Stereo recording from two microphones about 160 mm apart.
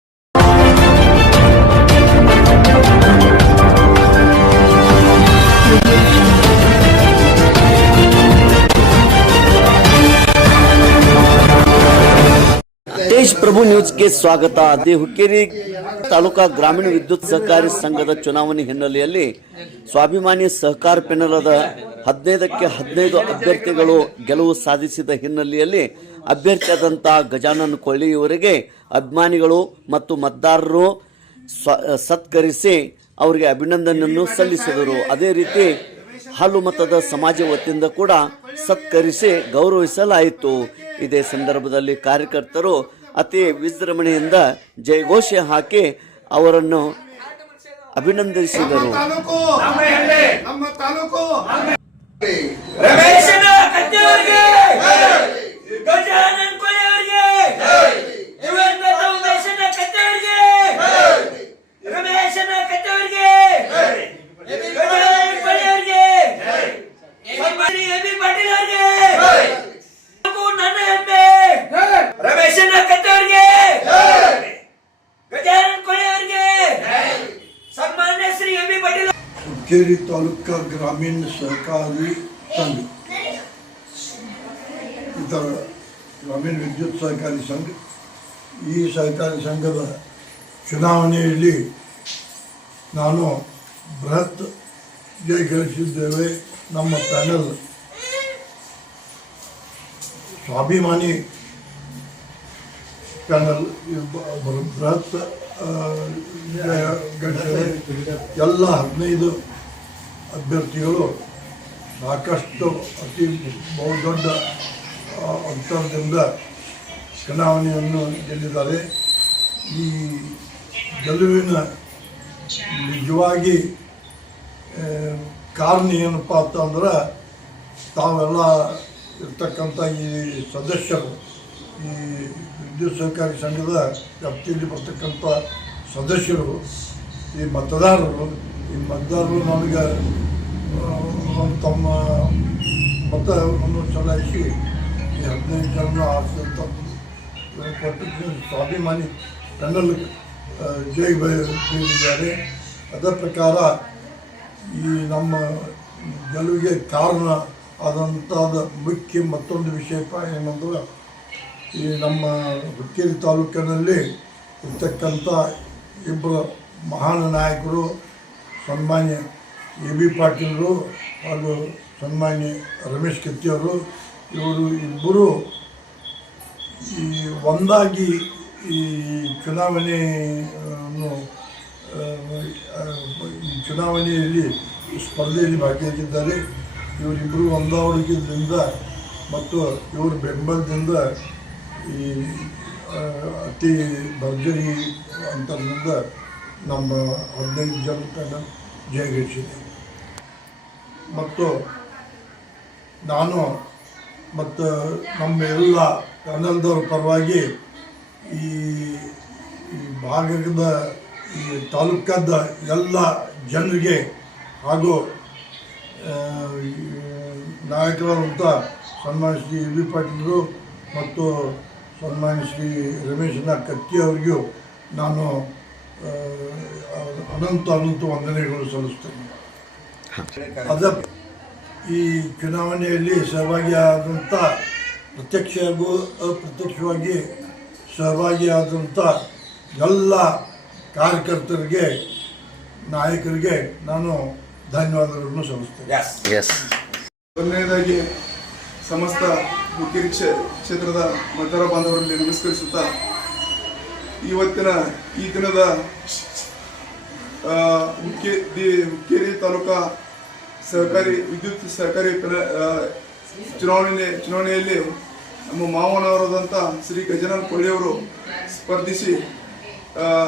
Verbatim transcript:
तेज प्रभु news के स्वागत। ಹುಕ್ಕೇರಿ ತಾಲೂಕಾ ಗ್ರಾಮೀಣ ವಿದ್ಯುತ್ ಸಹಕಾರಿ ಸಂಘದ ಚುನಾವಣೆ ಹಿನ್ನೆಲೆಯಲ್ಲಿ ಸ್ವಾಭಿಮಾನಿ ಸಹಕಾರ ಪೆನಲದ ಹದಿನೈದಕ್ಕೆ ಹದಿನೈದು ಅಭ್ಯರ್ಥಿಗಳು ಗೆಲುವು ಸಾಧಿಸಿದ ಹಿನ್ನೆಲೆಯಲ್ಲಿ ಅಭ್ಯರ್ಥಿಯಾದಂತಹ ಗಜಾನನ್ ಕೊಳ್ಳಿ ಇವರಿಗೆ ಅಭಿಮಾನಿಗಳು ಮತ್ತು ಮತದಾರರು ಸತ್ಕರಿಸಿ ಅವರಿಗೆ ಅಭಿನಂದನೆಯನ್ನು ಸಲ್ಲಿಸಿದರು. ಅದೇ ರೀತಿ ಹಾಲು ಮತದ ಸಮಾಜ ವತಿಯಿಂದ ಕೂಡ ಸತ್ಕರಿಸಿ ಗೌರವಿಸಲಾಯಿತು. ಇದೇ ಸಂದರ್ಭದಲ್ಲಿ ಕಾರ್ಯಕರ್ತರು ಅತಿ ವಿಜೃಂಭಣೆಯಿಂದ ಜಯಘೋಷ ಹಾಕಿ ಅವರನ್ನು ಅಭಿನಂದಿಸಿದರು. ಹುಕ್ಕೇರಿ ತಾಲೂಕಾ ಗ್ರಾಮೀಣ ಸಹಕಾರಿ ಸಂಘ ಇದರ ಗ್ರಾಮೀಣ ವಿದ್ಯುತ್ ಸಹಕಾರಿ ಸಂಘ ಈ ಸಹಕಾರಿ ಸಂಘದ ಚುನಾವಣೆಯಲ್ಲಿ ನಾನು ಬೃಹತ್ ಜಯ ಗಳಿಸಿದ್ದೇವೆ. ನಮ್ಮ ಪ್ಯಾನಲ್ ಸ್ವಾಭಿಮಾನಿ ಪ್ಯಾನಲ್ ಬೃಹತ್ ಜಯ ಗಳಿಸಿದೆ. ಎಲ್ಲ ಹದಿನೈದು ಅಭ್ಯರ್ಥಿಗಳು ಸಾಕಷ್ಟು ಅತಿ ಬಹುದೊಡ್ಡ ಅಂತರದಿಂದ ಚುನಾವಣೆಯನ್ನು ಗೆಲ್ಲಿದ್ದಾರೆ. ಈ ಗೆಲುವಿನ ನಿಜವಾಗಿ ಕಾರಣ ಏನಪ್ಪ ಅಂತಂದ್ರೆ ತಾವೆಲ್ಲ ಇರ್ತಕ್ಕಂಥ ಈ ಸದಸ್ಯರು, ಈ ವಿದ್ಯುತ್ ಸಹಕಾರಿ ಸಂಘದ ವ್ಯಾಪ್ತಿಯಲ್ಲಿ ಬರ್ತಕ್ಕಂಥ ಸದಸ್ಯರು, ಈ ಮತದಾರರು ಈ ಮತದಾರರು ನಮಗೆ ತಮ್ಮ ಮತವನ್ನು ಚಲಾಯಿಸಿ ಈ ಹದಿನೈದು ಜನ ಆರಿಸಿದಂಥ ಕೊಟ್ಟು ಸ್ವಾಭಿಮಾನಿ ಪ್ಯಾನಲ್ ಜೈ ಬೀರಿದ್ದಾರೆ. ಅದರ ಪ್ರಕಾರ ಈ ನಮ್ಮ ಗೆಲುವಿಗೆ ಕಾರಣ ಆದಂಥದ ಮುಖ್ಯ ಮತ್ತೊಂದು ವಿಷಯಪ ಏನಂದ್ರೆ ಈ ನಮ್ಮ ಹುಕ್ಕೇರಿ ತಾಲೂಕಿನಲ್ಲಿ ಇರ್ತಕ್ಕಂಥ ಇಬ್ಬರು ಮಹಾನ್ ನಾಯಕರು, ಸನ್ಮಾನ್ಯ ಎ ಬಿ ಪಾಟೀಲರು ಹಾಗೂ ಸನ್ಮಾನ್ಯ ರಮೇಶ್ ಕತ್ತಿಯವರು, ಇವರು ಇಬ್ಬರು ಈ ಒಂದಾಗಿ ಈ ಚುನಾವಣೆಯನ್ನು ಈ ಚುನಾವಣೆಯಲ್ಲಿ ಸ್ಪರ್ಧೆಯಲ್ಲಿ ಭಾಗಿಯಾಗಿದ್ದಾರೆ. ಇವರಿಬ್ಬರು ಒಂದಾವಳಿಕೆಯಿಂದ ಮತ್ತು ಇವರ ಬೆಂಬಲದಿಂದ ಈ ಅತಿ ಭರ್ಜರಿ ಅಂತರದಿಂದ ನಮ್ಮ ಹದಿನೈದು ಜನ ಜಯಗಳಿಸಿದೆ. ಮತ್ತು ನಾನು ಮತ್ತು ನಮ್ಮ ಎಲ್ಲ ಪ್ಯಾನಲ್ದವ್ರ ಪರವಾಗಿ ಈ ಭಾಗದ ಈ ತಾಲೂಕಾದ ಎಲ್ಲ ಜನರಿಗೆ ಹಾಗೂ ನಾಯಕರಾದಂಥ ಸನ್ಮಾನ್ಯ ಶ್ರೀ ಎ ಬಿ ಪಾಟೀಲರು ಮತ್ತು ಸನ್ಮಾನ್ಯ ಶ್ರೀ ರಮೇಶನ ಕತ್ತಿ ಅವರಿಗೂ ನಾನು ಅನಂತ ಅನಂತ ವಂದನೆಗಳು ಸಲ್ಲಿಸ್ತೇನೆ. ಅದ ಈ ಚುನಾವಣೆಯಲ್ಲಿ ಸಹಭಾಗಿಯಾದಂಥ ಪ್ರತ್ಯಕ್ಷ ಹಾಗೂ ಅಪ್ರತ್ಯಕ್ಷವಾಗಿ ಸಹಭಾಗಿಯಾದಂಥ ಎಲ್ಲ ಕಾರ್ಯಕರ್ತರಿಗೆ, ನಾಯಕರಿಗೆ ನಾನು ಧನ್ಯವಾದಗಳನ್ನು ಸಲ್ಲಿಸ್ತೇನೆ. ಮೊದಲನೇದಾಗಿ ಸಮಸ್ತ ಹುಕ್ಕೇರಿ ಕ್ಷೇತ್ರದ ಮತದಾರ ಬಾಂಧವರಲ್ಲಿ ನಮಸ್ಕರಿಸುತ್ತಾ, ಇವತ್ತಿನ ಈ ದಿನದ ಹುಕ್ಕೇ ಹುಕ್ಕೇರಿ ತಾಲೂಕಾ ಸಹಕಾರಿ ವಿದ್ಯುತ್ ಸಹಕಾರಿ ಚುನಾವಣೆ ಚುನಾವಣೆಯಲ್ಲಿ ನಮ್ಮ ಮಾವನವರಾದಂಥ ಶ್ರೀ ಗಜಾನನ್ ಕೊಳ್ಳಿಯವರು ಸ್ಪರ್ಧಿಸಿ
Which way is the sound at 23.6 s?
35° right (ahead or behind).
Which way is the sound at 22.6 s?
35° right (ahead or behind).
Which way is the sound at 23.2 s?
15° right (ahead or behind).